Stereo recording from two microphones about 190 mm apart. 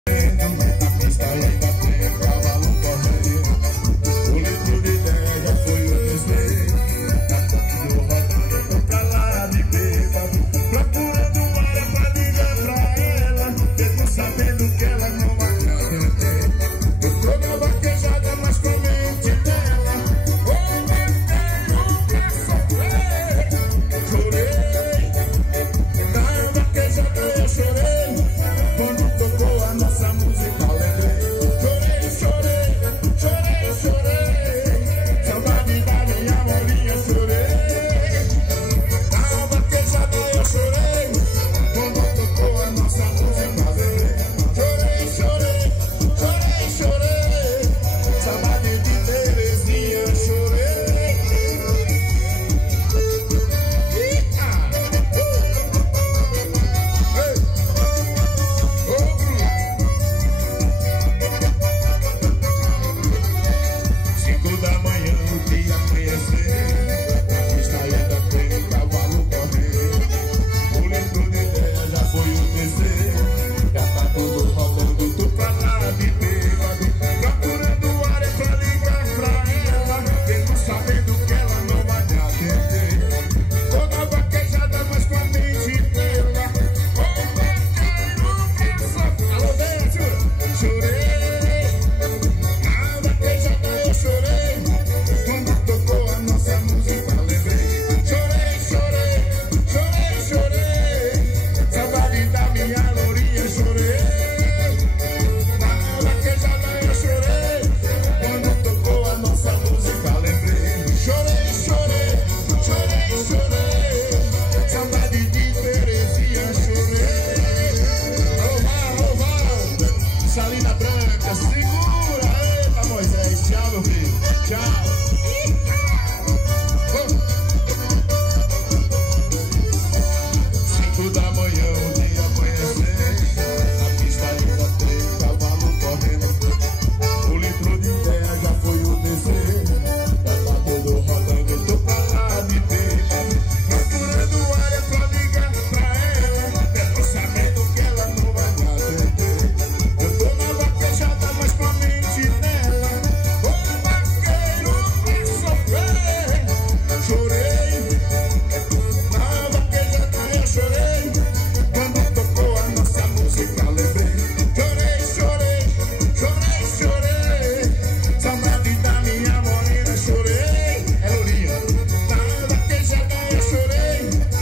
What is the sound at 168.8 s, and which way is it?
Music, 45° left (ahead or behind).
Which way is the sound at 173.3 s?
50° left (ahead or behind).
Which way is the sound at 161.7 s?
35° left (ahead or behind).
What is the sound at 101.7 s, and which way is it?
Music, 50° left (ahead or behind).